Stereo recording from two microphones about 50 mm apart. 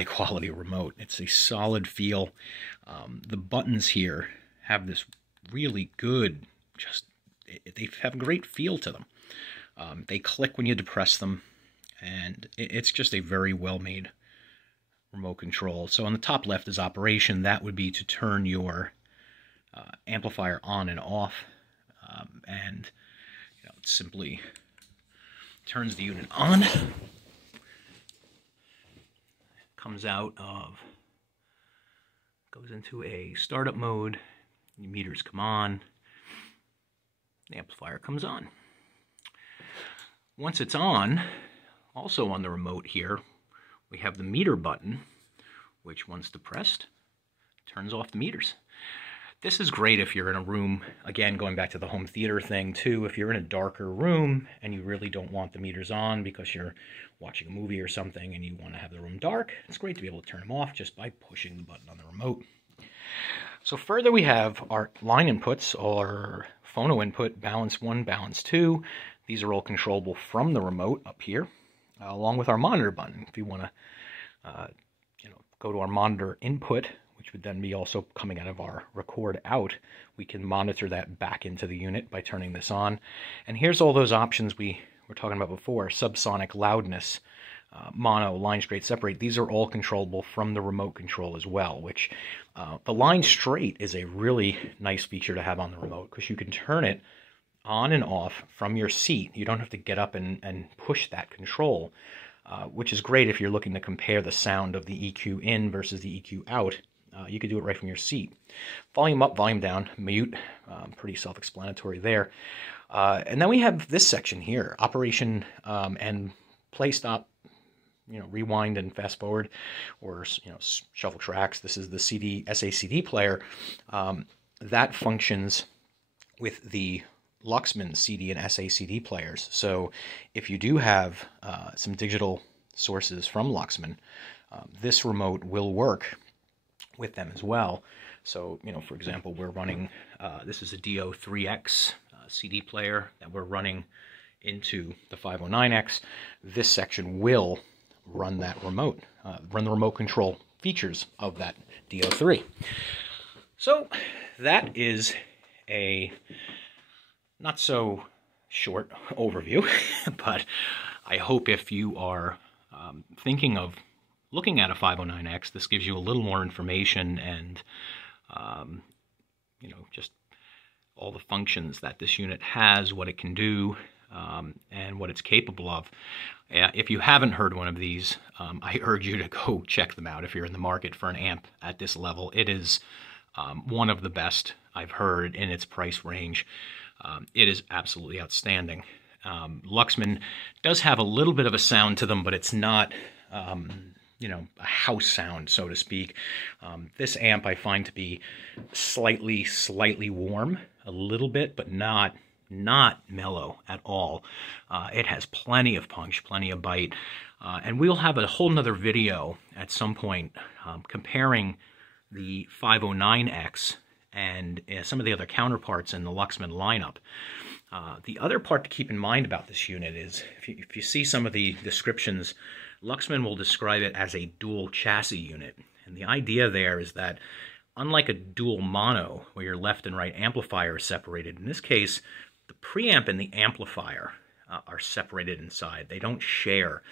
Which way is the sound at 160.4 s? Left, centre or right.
Centre.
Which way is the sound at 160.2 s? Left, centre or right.
Left.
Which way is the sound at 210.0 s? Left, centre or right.
Left.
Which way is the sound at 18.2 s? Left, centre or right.
Left.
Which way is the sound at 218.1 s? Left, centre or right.
Left.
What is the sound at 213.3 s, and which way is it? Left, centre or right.
Speech, left.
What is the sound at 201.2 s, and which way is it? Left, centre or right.
Speech, left.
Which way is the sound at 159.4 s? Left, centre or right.
Left.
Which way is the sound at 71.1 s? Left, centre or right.
Left.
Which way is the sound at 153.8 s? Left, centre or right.
Left.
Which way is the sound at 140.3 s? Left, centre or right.
Left.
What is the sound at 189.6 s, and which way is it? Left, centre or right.
Speech, left.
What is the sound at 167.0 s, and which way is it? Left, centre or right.
Speech, left.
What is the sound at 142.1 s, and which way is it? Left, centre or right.
Speech, left.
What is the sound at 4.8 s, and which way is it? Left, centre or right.
Speech, left.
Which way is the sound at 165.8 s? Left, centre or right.
Centre.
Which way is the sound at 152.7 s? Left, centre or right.
Left.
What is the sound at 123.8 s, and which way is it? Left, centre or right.
Speech, left.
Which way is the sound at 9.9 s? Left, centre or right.
Left.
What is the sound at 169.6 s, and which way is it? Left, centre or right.
Speech, left.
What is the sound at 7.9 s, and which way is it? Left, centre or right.
Speech, left.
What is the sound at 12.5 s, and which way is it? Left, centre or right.
Speech, left.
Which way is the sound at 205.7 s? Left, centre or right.
Centre.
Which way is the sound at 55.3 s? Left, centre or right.
Left.